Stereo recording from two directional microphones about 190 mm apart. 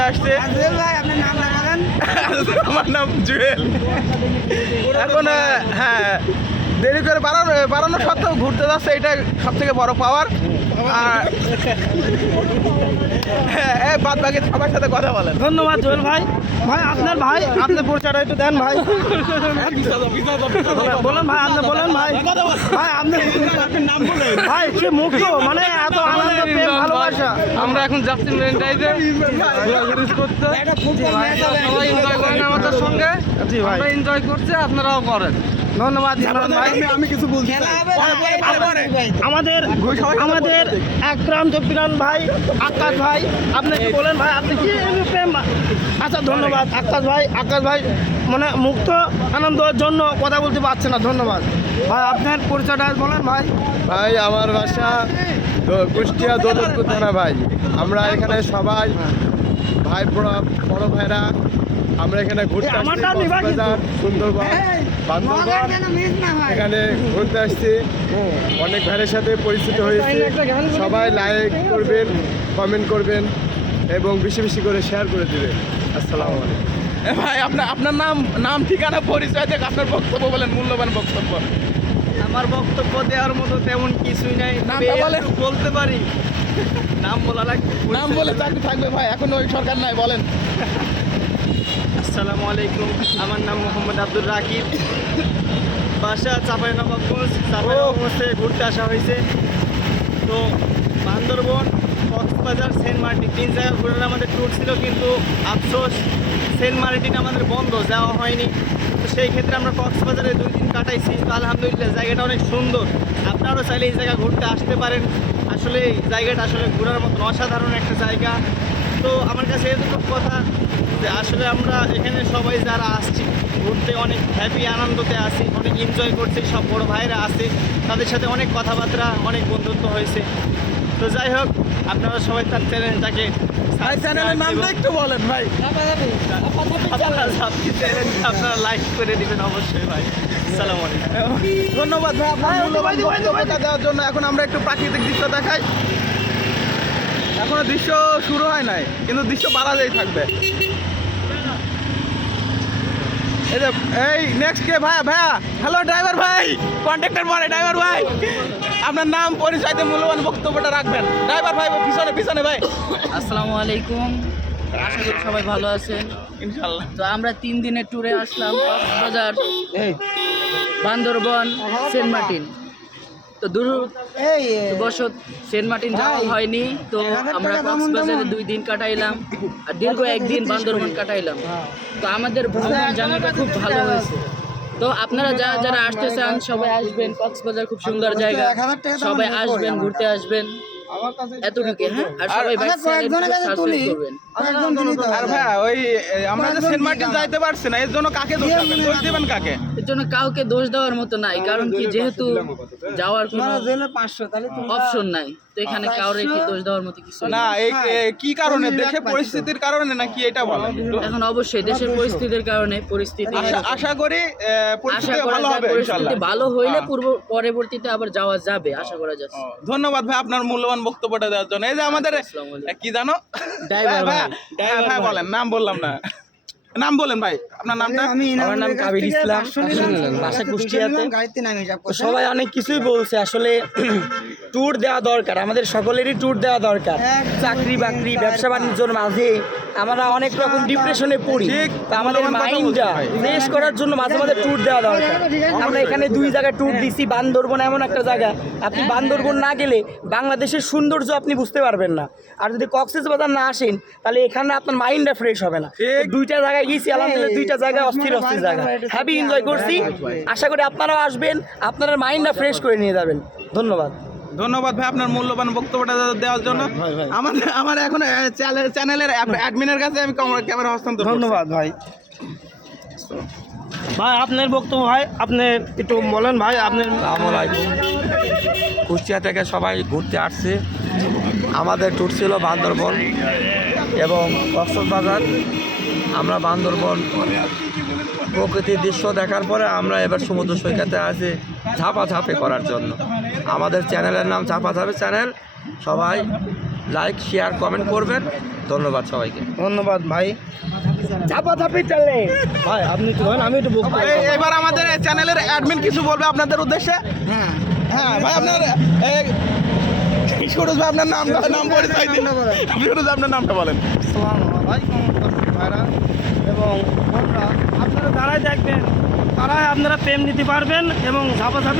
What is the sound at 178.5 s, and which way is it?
A man's voice, 5° left (ahead or behind).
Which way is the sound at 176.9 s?
20° left (ahead or behind).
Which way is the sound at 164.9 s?
45° left (ahead or behind).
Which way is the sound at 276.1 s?
5° right (ahead or behind).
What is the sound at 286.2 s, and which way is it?
A man's voice, 5° left (ahead or behind).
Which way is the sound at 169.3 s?
35° left (ahead or behind).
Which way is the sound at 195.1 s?
5° left (ahead or behind).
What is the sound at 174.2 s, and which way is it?
Speech, 20° left (ahead or behind).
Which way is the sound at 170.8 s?
5° left (ahead or behind).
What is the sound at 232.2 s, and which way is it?
A man's voice, centre (ahead or behind).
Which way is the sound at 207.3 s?
5° left (ahead or behind).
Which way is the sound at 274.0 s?
5° right (ahead or behind).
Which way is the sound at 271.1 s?
10° left (ahead or behind).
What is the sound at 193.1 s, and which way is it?
A man's voice, 20° left (ahead or behind).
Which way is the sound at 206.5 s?
5° left (ahead or behind).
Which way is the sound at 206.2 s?
30° left (ahead or behind).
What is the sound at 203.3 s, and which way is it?
A man's voice, 25° left (ahead or behind).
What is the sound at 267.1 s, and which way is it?
A man's voice, 10° left (ahead or behind).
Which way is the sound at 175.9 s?
25° left (ahead or behind).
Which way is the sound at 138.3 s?
5° left (ahead or behind).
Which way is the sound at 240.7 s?
Centre (ahead or behind).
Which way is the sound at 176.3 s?
5° left (ahead or behind).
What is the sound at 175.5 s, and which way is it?
Speech, centre (ahead or behind).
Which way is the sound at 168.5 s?
35° left (ahead or behind).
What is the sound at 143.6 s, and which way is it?
Speech, 20° left (ahead or behind).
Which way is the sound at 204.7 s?
5° left (ahead or behind).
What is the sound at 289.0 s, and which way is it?
A man's voice, centre (ahead or behind).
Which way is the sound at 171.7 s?
20° left (ahead or behind).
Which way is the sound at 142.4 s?
10° right (ahead or behind).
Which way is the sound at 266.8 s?
30° left (ahead or behind).